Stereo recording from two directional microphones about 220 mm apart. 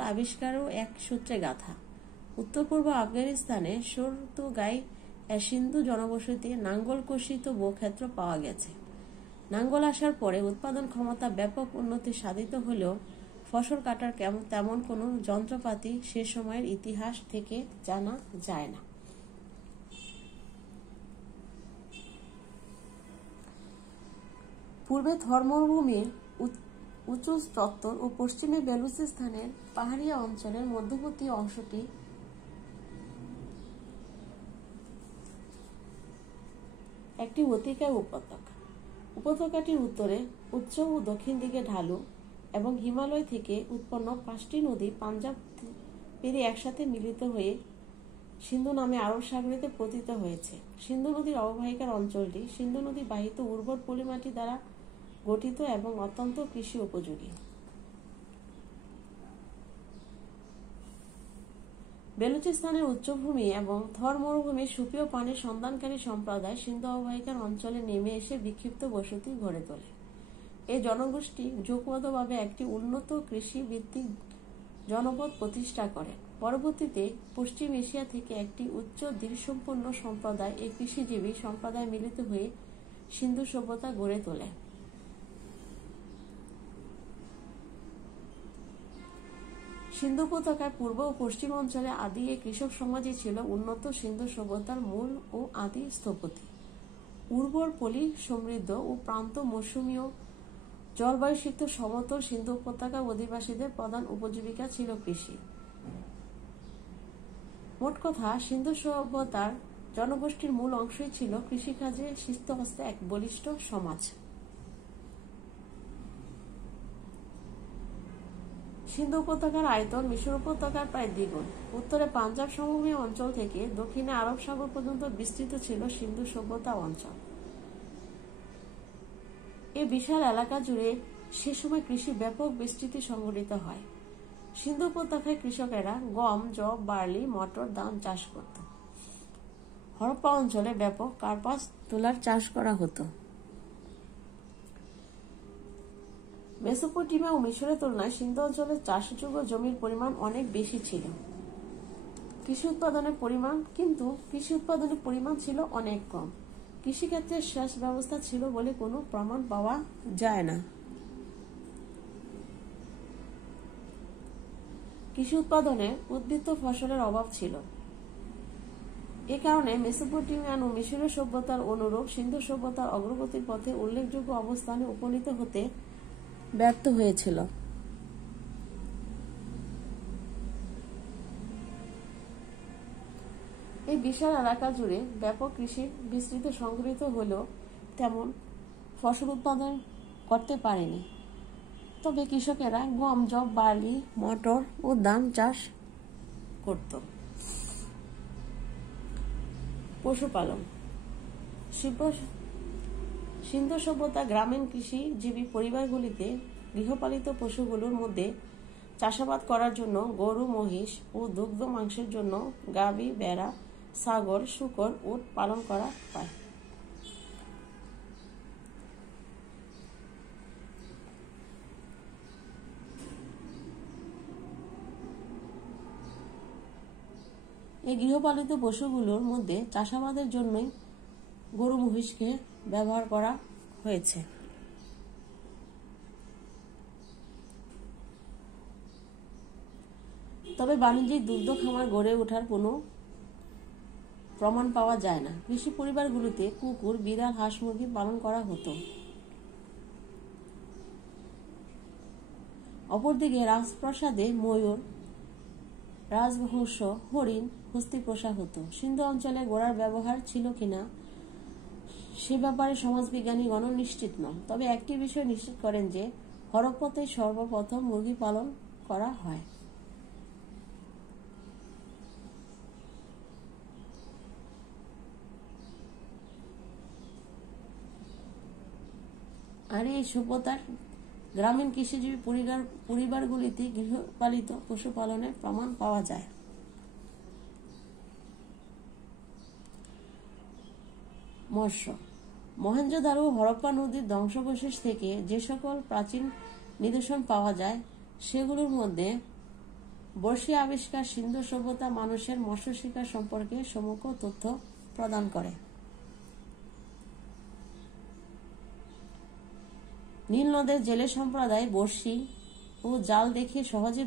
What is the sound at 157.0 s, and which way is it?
Speech, 10° left (ahead or behind).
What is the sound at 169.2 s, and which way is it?
A woman's voice, 10° left (ahead or behind).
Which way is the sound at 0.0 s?
5° right (ahead or behind).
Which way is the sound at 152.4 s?
10° left (ahead or behind).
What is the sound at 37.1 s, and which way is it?
A woman's voice, 5° left (ahead or behind).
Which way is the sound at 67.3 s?
5° left (ahead or behind).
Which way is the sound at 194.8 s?
20° right (ahead or behind).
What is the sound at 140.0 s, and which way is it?
Speech, 5° left (ahead or behind).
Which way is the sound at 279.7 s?
25° left (ahead or behind).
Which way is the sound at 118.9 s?
10° left (ahead or behind).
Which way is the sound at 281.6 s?
25° left (ahead or behind).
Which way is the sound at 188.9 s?
10° left (ahead or behind).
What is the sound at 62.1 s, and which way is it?
A woman's voice, 5° left (ahead or behind).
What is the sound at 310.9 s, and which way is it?
A woman's voice, 25° left (ahead or behind).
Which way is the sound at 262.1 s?
25° left (ahead or behind).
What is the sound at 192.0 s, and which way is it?
A woman's voice, 25° left (ahead or behind).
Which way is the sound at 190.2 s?
25° left (ahead or behind).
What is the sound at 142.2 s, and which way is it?
A woman's voice, 20° right (ahead or behind).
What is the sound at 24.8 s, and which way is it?
A woman's voice, 15° left (ahead or behind).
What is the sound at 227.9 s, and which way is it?
Speech, 30° left (ahead or behind).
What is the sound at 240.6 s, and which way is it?
Speech, 30° left (ahead or behind).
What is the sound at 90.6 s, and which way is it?
Speech, 10° left (ahead or behind).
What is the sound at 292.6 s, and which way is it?
A woman's voice, 25° left (ahead or behind).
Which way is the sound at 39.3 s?
5° left (ahead or behind).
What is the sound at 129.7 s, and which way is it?
A woman's voice, 10° left (ahead or behind).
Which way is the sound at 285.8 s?
15° left (ahead or behind).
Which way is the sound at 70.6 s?
10° left (ahead or behind).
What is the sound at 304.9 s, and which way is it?
A woman's voice, 15° left (ahead or behind).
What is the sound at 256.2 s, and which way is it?
A woman's voice, 25° left (ahead or behind).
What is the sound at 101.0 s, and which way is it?
Speech, 10° left (ahead or behind).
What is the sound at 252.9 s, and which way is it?
A woman's voice, 25° left (ahead or behind).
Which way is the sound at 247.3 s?
25° left (ahead or behind).